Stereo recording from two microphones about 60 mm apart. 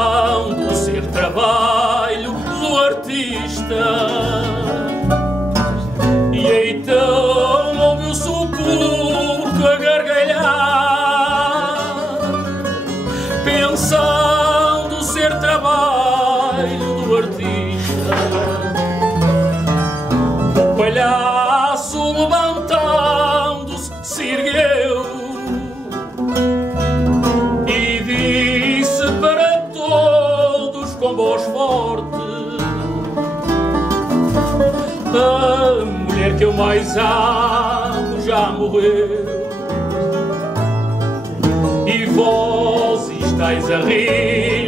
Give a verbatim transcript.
Do ser trabalho do artista. E então ouviu-se o público a gargalhar, pensando ser trabalho do artista. O palhaço, levantando-se, se ergueu e disse para todos com voz forte: a mulher que eu mais amo já morreu, e vós estáis a rir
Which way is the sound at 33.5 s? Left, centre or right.
Right.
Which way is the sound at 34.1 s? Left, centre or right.
Right.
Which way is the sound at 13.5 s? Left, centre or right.
Centre.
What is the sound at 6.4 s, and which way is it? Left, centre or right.
Music, centre.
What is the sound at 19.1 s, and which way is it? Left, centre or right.
Music, right.